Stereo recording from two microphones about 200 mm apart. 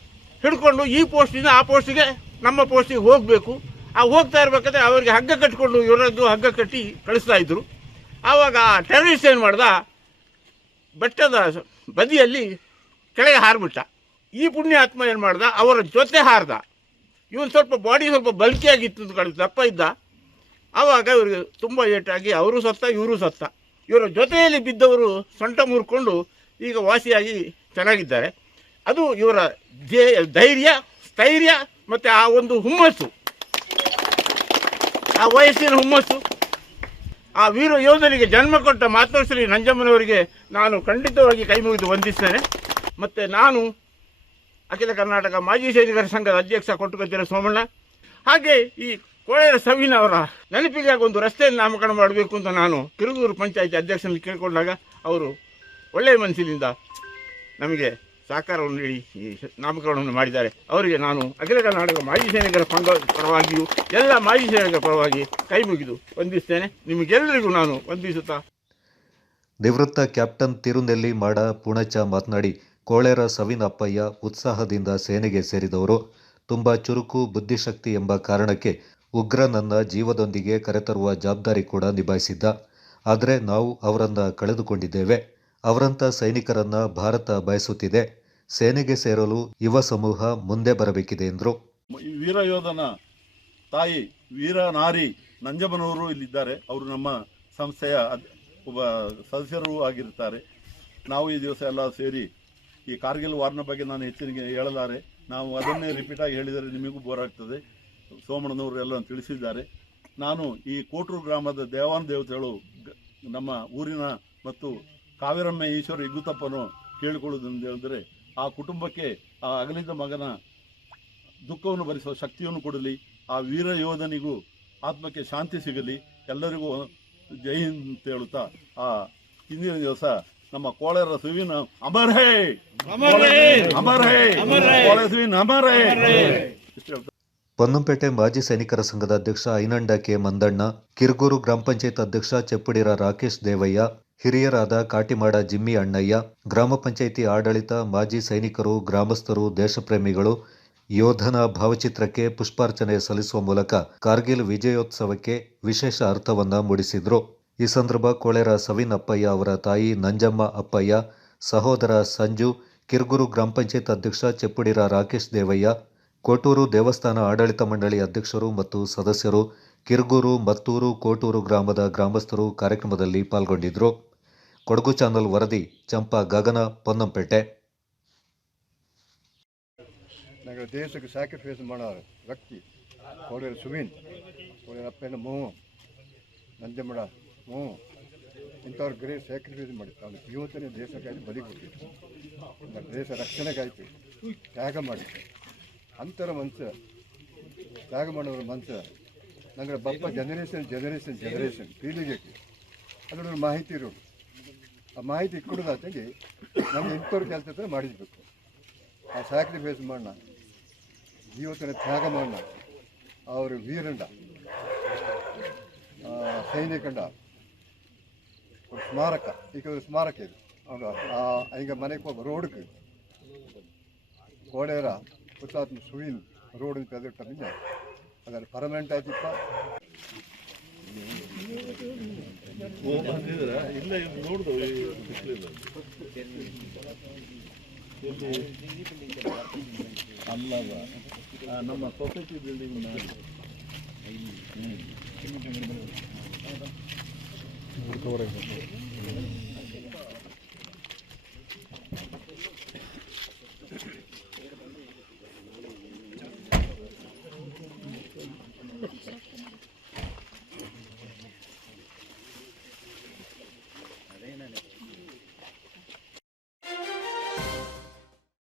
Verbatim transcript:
ಹಿಡ್ಕೊಂಡು ಈ ಪೋಸ್ಟಿಂದ ಆ ಪೋಸ್ಟಿಗೆ ನಮ್ಮ ಪೋಸ್ಟಿಗೆ ಹೋಗಬೇಕು. ಆ ಹೋಗ್ತಾ ಇರಬೇಕಾದ್ರೆ ಅವರಿಗೆ ಹಗ್ಗ ಕಟ್ಟಿಕೊಂಡು ಇವರದ್ದು ಹಗ್ಗ ಕಟ್ಟಿ ಕಳಿಸ್ತಾ ಇದ್ರು. ಆವಾಗ ಟೆರರಿಸ್ಟ್ ಏನು ಮಾಡ್ದ, ಬೆಟ್ಟದ ಬದಿಯಲ್ಲಿ ಕೆಳಗೆ ಹಾರಿಬಿಟ್ಟ. ಈ ಪುಣ್ಯಾತ್ಮ ಏನು ಮಾಡ್ದ, ಅವರ ಜೊತೆ ಹಾರ್ದ. ಇವನು ಸ್ವಲ್ಪ ಬಾಡಿ ಸ್ವಲ್ಪ ಬಲ್ಕಿಯಾಗಿತ್ತು ಅಂತ ಕಾಣಿಸ್ತು, ದಪ್ಪ ಇದ್ದ. ಆವಾಗ ಇವರಿಗೆ ತುಂಬ ಏಟಾಗಿ ಅವರು ಸತ್ತ, ಇವರು ಸತ್ತ. ಇವರ ಜೊತೆಯಲ್ಲಿ ಬಿದ್ದವರು ಸೊಂಟ ಮುರ್ಕೊಂಡು ಈಗ ವಾಸಿಯಾಗಿ ಚೆನ್ನಾಗಿದ್ದಾರೆ. ಅದು ಇವರ ಧೈರ್ಯ, ಸ್ಥೈರ್ಯ ಮತ್ತು ಆ ಒಂದು ಹುಮ್ಮಸ್ಸು, ಆ ವಯಸ್ಸಿನ ಹುಮ್ಮಸ್ಸು. ಆ ವೀರ ಯೋಧನಿಗೆ ಜನ್ಮ ಕೊಟ್ಟ ಮಾತೋಶ್ರೀ ನಂಜಮ್ಮನವರಿಗೆ ನಾನು ಖಂಡಿತವಾಗಿ ಕೈ ಮುಗಿದು ವಂದಿಸ್ತೇನೆ. ಮತ್ತು ನಾನು ಅಖಿಲ ಕರ್ನಾಟಕ ಮಾಜಿ ಸೈನಿಕರ ಸಂಘದ ಅಧ್ಯಕ್ಷ ಕೊಟ್ಟುಗದ್ದಿರ ಸೋಮಣ್ಣ. ಹಾಗೆ ಈ ಕೋಳೇರ ಸವಿನ ಅವರ ನೆನಪಿಗಾಗಿ ಒಂದು ರಸ್ತೆಯನ್ನು ನಾಮಕರಣ ಮಾಡಬೇಕು ಅಂತ ನಾನು ಕಿರುಗೂರು ಪಂಚಾಯತಿ ಅಧ್ಯಕ್ಷನಲ್ಲಿ ಕೇಳಿಕೊಂಡಾಗ ಅವರು ಒಳ್ಳೆಯ ಮನಸ್ಸಿನಿಂದ ನಮಗೆ ಸಹಕಾರವನ್ನು ನೀಡಿ ಈ ನಾಮಕರಣವನ್ನು ಮಾಡಿದ್ದಾರೆ. ಅವರಿಗೆ ನಾನು ಅಖಿಲ ಕರ್ನಾಟಕ ಮಾಜಿ ಸೈನಿಕರ ಸಂಘ ಪರವಾಗಿಯೂ ಎಲ್ಲ ಮಾಜಿ ಸೈನಿಕರ ಪರವಾಗಿ ಕೈ ಮುಗಿದು ವಂದಿಸ್ತೇನೆ. ನಿಮಗೆಲ್ಲರಿಗೂ ನಾನು ವಂದಿಸುತ್ತಾ ನಿವೃತ್ತ ಕ್ಯಾಪ್ಟನ್ ತಿರುನೆಲ್ಲಿ ಮಾಡ ಪುಣಚ ಮಾತನಾಡಿ, ಕೋಳೇರ ಸವಿನಪ್ಪಯ್ಯ ಉತ್ಸಾಹದಿಂದ ಸೇನೆಗೆ ಸೇರಿದವರು. ತುಂಬ ಚುರುಕು ಬುದ್ಧಿಶಕ್ತಿ ಎಂಬ ಕಾರಣಕ್ಕೆ ಉಗ್ರನನ್ನ ಜೀವದೊಂದಿಗೆ ಕರೆತರುವ ಜವಾಬ್ದಾರಿ ಕೂಡ ನಿಭಾಯಿಸಿದ್ದ. ಆದರೆ ನಾವು ಅವರನ್ನು ಕಳೆದುಕೊಂಡಿದ್ದೇವೆ. ಅವರಂಥ ಸೈನಿಕರನ್ನ ಭಾರತ ಬಯಸುತ್ತಿದೆ. ಸೇನೆಗೆ ಸೇರಲು ಯುವ ಸಮೂಹ ಮುಂದೆ ಬರಬೇಕಿದೆ ಎಂದರು. ವೀರಯೋಧನ ತಾಯಿ ವೀರನಾರಿ ನಂಜಮ್ಮನವರು ಇಲ್ಲಿದ್ದಾರೆ. ಅವರು ನಮ್ಮ ಸಂಸ್ಥೆಯ ಒಬ್ಬ ಸದಸ್ಯರು ಆಗಿರ್ತಾರೆ. ನಾವು ಈ ದಿವಸ ಎಲ್ಲ ಸೇರಿ ಈ ಕಾರ್ಗಿಲ್ ವಾರ್ನ ಬಗ್ಗೆ ನಾನು ಹೆಚ್ಚಿನ ಹೇಳಲಾರೆ. ನಾವು ಅದನ್ನೇ ರಿಪೀಟ್ ಆಗಿ ಹೇಳಿದರೆ ನಿಮಗೂ ಬೋರ್ ಆಗ್ತದೆ. ಸೋಮಣ್ಣನವರು ಎಲ್ಲ ತಿಳಿಸಿದ್ದಾರೆ. ನಾನು ಈ ಕೋಟೂರು ಗ್ರಾಮದ ದೇವಾನ ದೇವತೆಗಳು ನಮ್ಮ ಊರಿನ ಮತ್ತು ಕಾವೇರಮ್ಮ ಈಶ್ವರ ಇಗ್ಗುತಪ್ಪನು ಕೇಳಿಕೊಳ್ಳುವುದೆಂದು ಹೇಳಿದರೆ, ಆ ಕುಟುಂಬಕ್ಕೆ ಆ ಅಗಲಿದ ಮಗನ ದುಃಖವನ್ನು ಭರಿಸುವ ಶಕ್ತಿಯನ್ನು ಕೊಡಲಿ. ಆ ವೀರ ಯೋಧನಿಗೂ ಆತ್ಮಕ್ಕೆ ಶಾಂತಿ ಸಿಗಲಿ. ಎಲ್ಲರಿಗೂ ಜೈ ಹಿಂದ್ ಅಂತ ಹೇಳುತ್ತಾ, ಆ ಹಿಂದಿನ ದಿವಸ ನಮ್ಮ ಕೋಳೇರ ಸುವಿನ ಅಮರ್ ಹೇ ಅಮರ್ ಹೇ ಕೋಳೇರ ಸುವಿನ ಅಮರ್ ಹೇ. ಪೊನ್ನಂಪೇಟೆ ಮಾಜಿ ಸೈನಿಕರ ಸಂಘದ ಅಧ್ಯಕ್ಷ ಐನಂಡ ಕೆ ಮಂದಣ್ಣ, ಕಿರ್ಗೂರು ಗ್ರಾಮ ಪಂಚಾಯತ್ ಅಧ್ಯಕ್ಷ ಚೆಪ್ಪುಡಿರ ರಾಕೇಶ್ ದೇವಯ್ಯ, ಹಿರಿಯರಾದ ಕಾಟಿಮಾಡ ಜಿಮ್ಮಿ ಅಣ್ಣಯ್ಯ, ಗ್ರಾಮ ಪಂಚಾಯಿತಿ ಆಡಳಿತ, ಮಾಜಿ ಸೈನಿಕರು, ಗ್ರಾಮಸ್ಥರು, ದೇಶಪ್ರೇಮಿಗಳು ಯೋಧನ ಭಾವಚಿತ್ರಕ್ಕೆ ಪುಷ್ಪಾರ್ಚನೆ ಸಲ್ಲಿಸುವ ಮೂಲಕ ಕಾರ್ಗಿಲ್ ವಿಜಯೋತ್ಸವಕ್ಕೆ ವಿಶೇಷ ಅರ್ಥವನ್ನ ಮೂಡಿಸಿದ್ರು. ಈ ಸಂದರ್ಭ ಕೋಳೇರ ಸವಿನಪ್ಪಯ್ಯ ಅವರ ತಾಯಿ ನಂಜಮ್ಮ ಅಪ್ಪಯ್ಯ, ಸಹೋದರ ಸಂಜು, ಕಿರ್ಗೂರು ಗ್ರಾಮ ಪಂಚಾಯತ್ ಅಧ್ಯಕ್ಷ ಚೆಪ್ಪುಡಿರ ರಾಕೇಶ್ ದೇವಯ್ಯ, ಕೋಟೂರು ದೇವಸ್ಥಾನ ಆಡಳಿತ ಮಂಡಳಿ ಅಧ್ಯಕ್ಷರು ಮತ್ತು ಸದಸ್ಯರು, ಕಿರ್ಗೂರು, ಮತ್ತೂರು, ಕೋಟೂರು ಗ್ರಾಮದ ಗ್ರಾಮಸ್ಥರು ಕಾರ್ಯಕ್ರಮದಲ್ಲಿ ಪಾಲ್ಗೊಂಡಿದ್ದರು. ಕೊಡಗು ಚಾನಲ್ ವರದಿ ಚಂಪಾ ಗಗನ, ಪೊನ್ನಂಪೇಟೆ. ഞങ്ങൾ ദേശಕ್ಕೆ സാക്രിഫൈസ് ಮಾಡಾರ ವ್ಯಕ್ತಿ ಕೋಳೇರ ಸುವಿನ್, ಕೋಳೇರ ಅಪ್ಪನ ಮೂವು, ನಂಜಮ್ಮಡ ಮೂವು, ಇಂಥವ್ರು ಗ್ರೇ ಸ್ಯಾಕ್ರಿಫೈಸ್ ಮಾಡಿ ಅವ್ರು ಇವತ್ತನೇ ದೇಶಕ್ಕಾಗಿ ಬಲಿ ಕೊಟ್ಟಿದ್ರು. ದೇಶ ರಕ್ಷಣೆಗಾಯ್ತು ತ್ಯಾಗ ಮಾಡಿದ್ರು. ಅಂತರ ಮನಸ್ಸು ತ್ಯಾಗ ಮಾಡೋರ ಮನಸ್ಸು ನಂಗೆ ಬಪ್ಪ ಜನರೇಷನ್ ಜನರೇಷನ್ ಜನರೇಷನ್ ಪೀಳಿಗೆ ಅದರ ಮಾಹಿತಿ ಇರೋದು. ಆ ಮಾಹಿತಿ ಕೊಡೋದಾಗಿ ನಮ್ಗೆ ಇಂಥವ್ರ ಕೆಲಸ ಮಾಡಿಸ್ಬೇಕು. ಆ ಸ್ಯಾಕ್ರಿಫೈಸ್ ಮಾಡೋಣ, ಜೀವತನ ತ್ಯಾಗ ಮಾಡೋಣ. ಅವರು ವೀರಂಡ ಸೈನಿಕಂಡ ಸ್ಮಾರಕ ಈಗ ಸ್ಮಾರಕ ಇದು ಅವರು ಈಗ ಮನೆಗೆ ಹೋಗೋ ರೋಡ್ಗೆ ಕೋಳೇರ ಹುತಾತ್ಮ ಸುವಿನ್ ರೋಡ್ ಅಂತ ಎದುರ್ಟಮಿಂದ ಅದರ ಪರ್ಮನೆಂಟ್ ಆಯ್ತಿಪ್ಪ. ಇಲ್ಲ ನೋಡ್ದು ಅಲ್ಲವ ನಮ್ಮ ಸೊಸೈಟಿ ಬಿಲ್ಡಿಂಗ್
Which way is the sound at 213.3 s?
15° right (ahead or behind).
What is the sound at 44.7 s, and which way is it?
A man's voice, 5° left (ahead or behind).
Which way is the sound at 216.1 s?
15° right (ahead or behind).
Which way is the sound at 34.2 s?
40° right (ahead or behind).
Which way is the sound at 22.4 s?
Centre (ahead or behind).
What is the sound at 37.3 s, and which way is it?
A man's voice, centre (ahead or behind).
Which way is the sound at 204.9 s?
15° right (ahead or behind).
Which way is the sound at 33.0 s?
20° right (ahead or behind).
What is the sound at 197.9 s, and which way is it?
Speech, 15° right (ahead or behind).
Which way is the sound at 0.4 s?
Centre (ahead or behind).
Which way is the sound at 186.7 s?
15° right (ahead or behind).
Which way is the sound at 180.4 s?
5° right (ahead or behind).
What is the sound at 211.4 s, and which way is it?
A man's voice, 15° right (ahead or behind).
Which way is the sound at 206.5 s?
25° right (ahead or behind).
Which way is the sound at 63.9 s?
5° left (ahead or behind).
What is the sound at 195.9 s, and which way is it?
Speech, 15° right (ahead or behind).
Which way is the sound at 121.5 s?
20° left (ahead or behind).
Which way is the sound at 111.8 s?
15° left (ahead or behind).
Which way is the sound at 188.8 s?
15° right (ahead or behind).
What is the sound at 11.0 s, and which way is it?
A man's voice, centre (ahead or behind).